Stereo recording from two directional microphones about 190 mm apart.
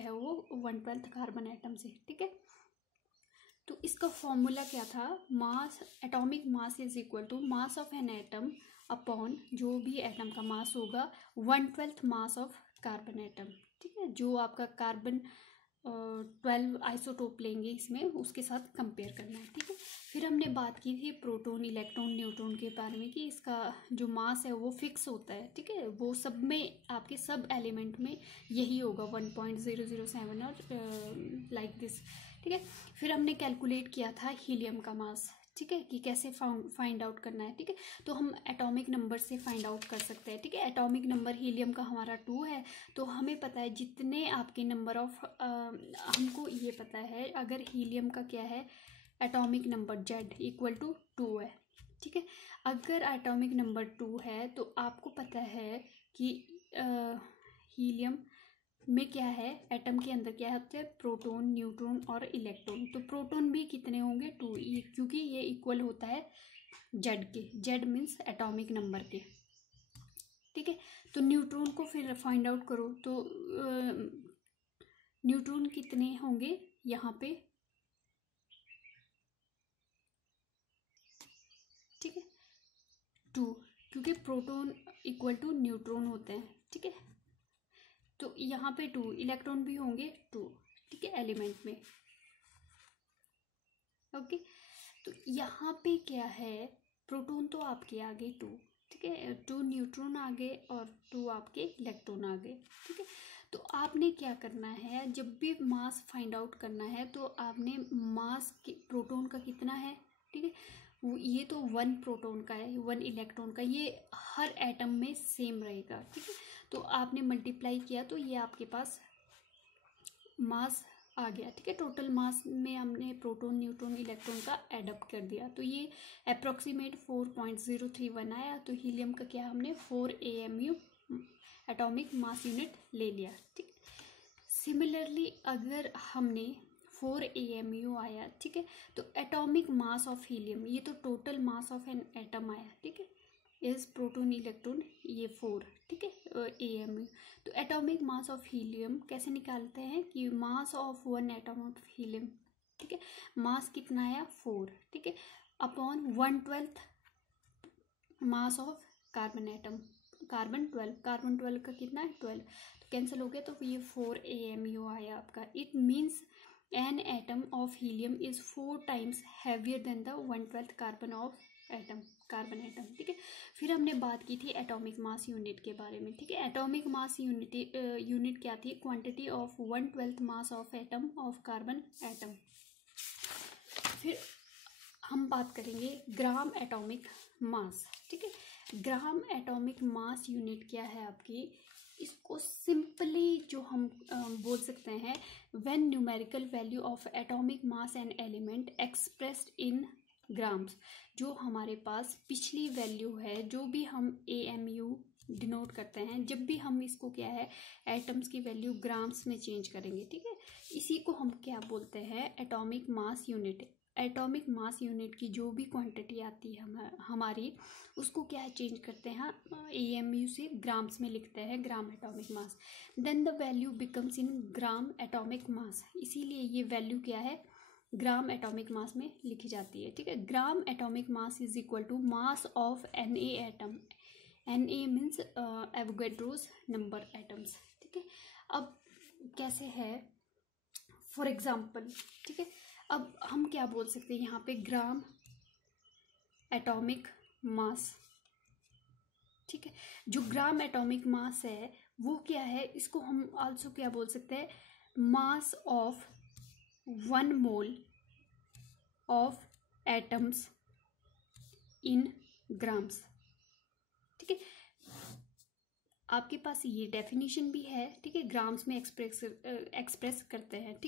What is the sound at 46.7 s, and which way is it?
A woman's voice, 25° left (ahead or behind).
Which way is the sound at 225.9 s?
35° left (ahead or behind).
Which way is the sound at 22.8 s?
30° left (ahead or behind).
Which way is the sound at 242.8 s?
30° left (ahead or behind).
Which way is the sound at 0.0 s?
30° left (ahead or behind).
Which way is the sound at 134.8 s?
35° left (ahead or behind).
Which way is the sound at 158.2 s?
35° left (ahead or behind).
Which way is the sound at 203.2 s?
35° left (ahead or behind).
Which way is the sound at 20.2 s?
30° left (ahead or behind).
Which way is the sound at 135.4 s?
35° left (ahead or behind).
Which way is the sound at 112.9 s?
35° left (ahead or behind).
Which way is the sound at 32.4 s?
35° left (ahead or behind).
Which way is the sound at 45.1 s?
30° left (ahead or behind).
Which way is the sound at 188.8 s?
35° left (ahead or behind).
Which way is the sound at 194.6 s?
30° left (ahead or behind).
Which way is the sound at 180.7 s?
30° left (ahead or behind).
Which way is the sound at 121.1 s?
35° left (ahead or behind).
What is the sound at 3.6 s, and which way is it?
Speech, 35° left (ahead or behind).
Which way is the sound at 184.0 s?
35° left (ahead or behind).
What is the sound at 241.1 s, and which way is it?
Speech, 20° left (ahead or behind).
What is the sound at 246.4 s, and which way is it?
A woman's voice, 40° left (ahead or behind).